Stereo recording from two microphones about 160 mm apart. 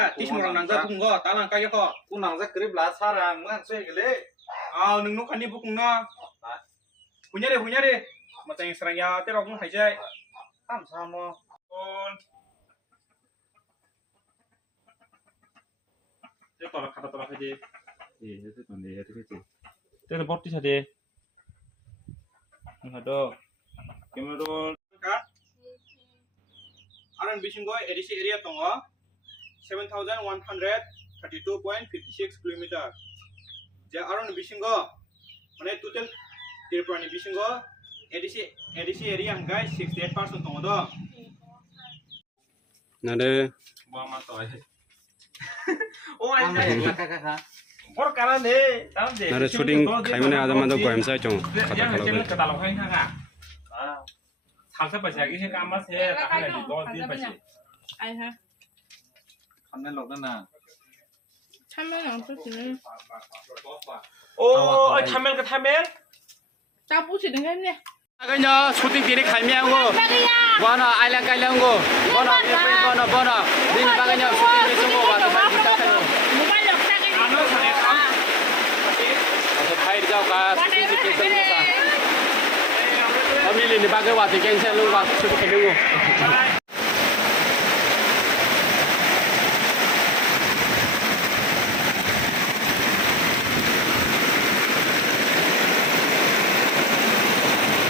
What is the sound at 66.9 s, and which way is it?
Speech, 75° left (ahead or behind).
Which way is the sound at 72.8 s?
Centre (ahead or behind).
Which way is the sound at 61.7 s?
65° left (ahead or behind).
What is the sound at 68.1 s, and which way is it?
Speech, 5° right (ahead or behind).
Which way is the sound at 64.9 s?
5° right (ahead or behind).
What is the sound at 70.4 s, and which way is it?
Speech, centre (ahead or behind).